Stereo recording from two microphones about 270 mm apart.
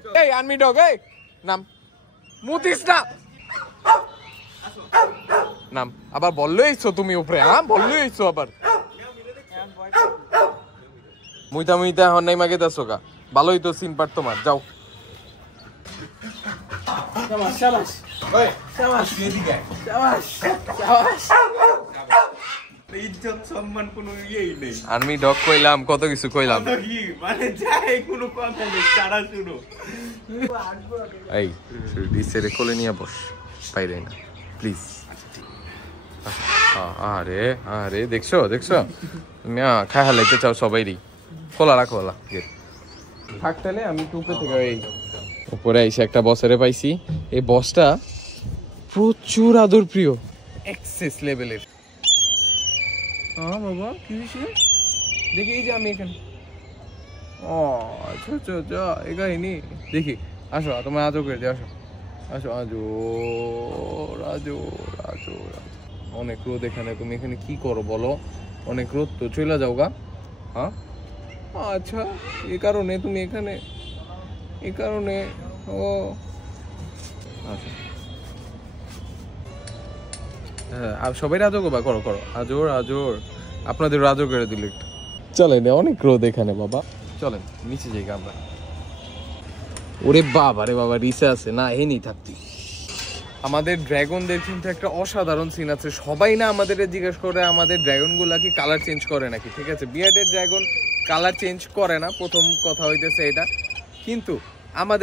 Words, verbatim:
Hey, hand me dog, hey. Nam. Mutis na. Nam. Abar bollo eicho tumi upre, ha? Bollo eicho abar. Muita muita hon nai mage daso ka. Baloi to scene part tomar. Jao. Shabash, shabash. Oi, shabash. Edige. Shabash. Shabash. ইজ্জত সম্মান কোনো ইয়েই নেই আমি dog কইলাম কত কিছু কইলাম কত কি মানে যাই কোনো কথা নেই তারা শুনো এই ডিসেরে কোলে নিয়ে বস বাইরে না প্লিজ আরে আরে দেখছো দেখছো মিয়া খায় হালাইতে চাও সবাইরই খোলা রাখো খোলা থাকতেলে আমি টুপে থেকে এই উপরে এসে একটা বসরে পাইছি এই বসটা প্রচুর আদর প্রিয় এক্সেস লেভেলের हाँ बाबा किसी देखिए ये जाम एखन ओ अच्छा अच्छा अच्छा एका ही नहीं देखिए आशो तो मैं आजो कर दिया आशो आशो आजो राजो राजो অনেক রোদ এখানে তুমি এখানে কি করো বলো অনেক রোদ তো চলে যাওগা হ্যাঁ আচ্ছা এই কারণে তুমি এখানে এই কারণে ও আচ্ছা আর সবাই রাজো গোবা করো করো আজোর আজোর আপনাদের রাজো করে দিল একটু চলেন অনেক রোদ এখানে বাবা চলেন নিচে যাই আমরা ওরে বাবা রে বাবা রিসে আছে না এই নেই থাকতি আমাদের ড্রাগনদের কিন্তু একটা অসাধারণ সিন আছে সবাই না আমাদের জিজ্ঞেস করে আমাদের ড্রাগনগুলা কি কালার চেঞ্জ করে নাকি ঠিক আছে বিয়ার্ডেড ড্রাগন কালার চেঞ্জ করে না প্রথম কথা হইতেছে এটা কিন্তু আমাদের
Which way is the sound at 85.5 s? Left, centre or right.
Centre.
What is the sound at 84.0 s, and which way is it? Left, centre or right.
Speech, centre.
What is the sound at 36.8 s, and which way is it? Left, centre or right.
Speech, centre.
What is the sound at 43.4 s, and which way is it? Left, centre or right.
Speech, centre.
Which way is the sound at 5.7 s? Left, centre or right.
Centre.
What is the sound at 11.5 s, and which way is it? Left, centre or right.
A man's voice, centre.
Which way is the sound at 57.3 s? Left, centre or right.
Centre.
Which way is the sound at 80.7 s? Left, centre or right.
Centre.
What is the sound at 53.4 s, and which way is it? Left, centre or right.
Speech, centre.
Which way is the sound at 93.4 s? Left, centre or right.
Centre.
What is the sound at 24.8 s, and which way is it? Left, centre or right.
Speech, centre.